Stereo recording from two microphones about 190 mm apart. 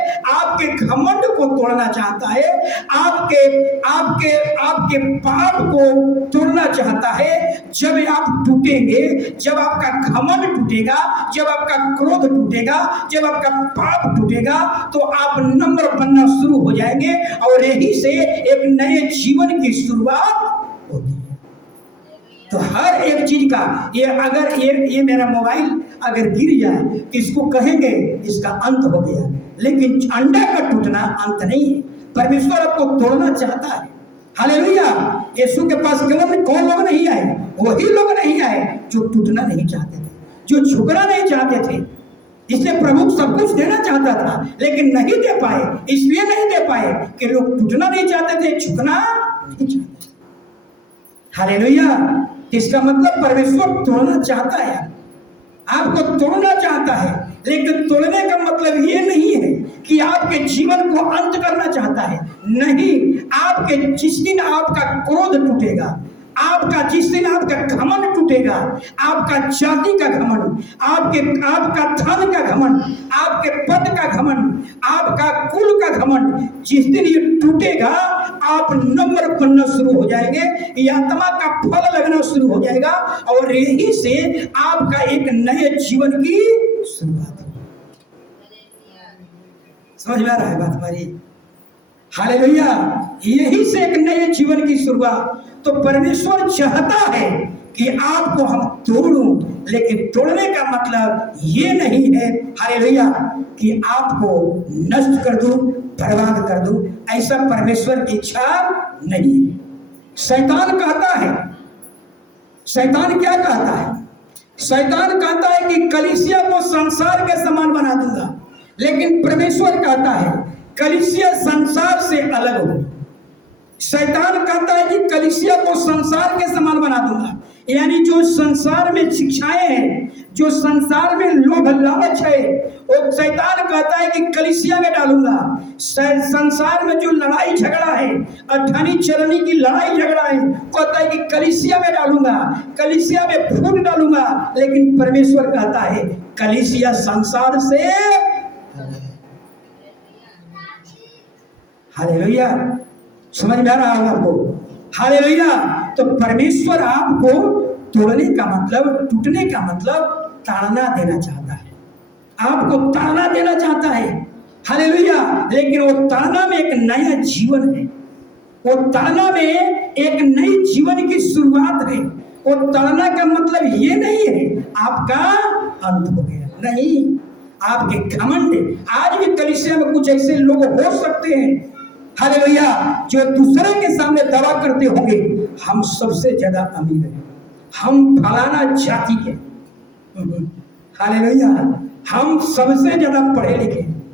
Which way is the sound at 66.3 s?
65° right (ahead or behind).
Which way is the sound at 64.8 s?
65° right (ahead or behind).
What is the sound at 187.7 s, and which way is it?
Speech, 65° right (ahead or behind).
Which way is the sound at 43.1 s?
65° right (ahead or behind).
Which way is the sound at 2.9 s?
65° right (ahead or behind).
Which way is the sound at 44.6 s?
65° right (ahead or behind).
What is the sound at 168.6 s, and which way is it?
Speech, 65° right (ahead or behind).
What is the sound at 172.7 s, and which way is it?
Speech, 65° right (ahead or behind).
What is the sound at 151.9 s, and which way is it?
Speech, 65° right (ahead or behind).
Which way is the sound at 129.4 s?
65° right (ahead or behind).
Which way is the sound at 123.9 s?
65° right (ahead or behind).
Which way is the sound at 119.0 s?
65° right (ahead or behind).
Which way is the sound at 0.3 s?
65° right (ahead or behind).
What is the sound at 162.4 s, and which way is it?
Speech, 65° right (ahead or behind).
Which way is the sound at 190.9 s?
65° right (ahead or behind).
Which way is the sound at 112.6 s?
65° right (ahead or behind).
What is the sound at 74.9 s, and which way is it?
A man's voice, 65° right (ahead or behind).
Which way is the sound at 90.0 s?
65° right (ahead or behind).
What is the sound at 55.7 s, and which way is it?
A woman's voice, 65° right (ahead or behind).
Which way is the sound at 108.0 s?
65° right (ahead or behind).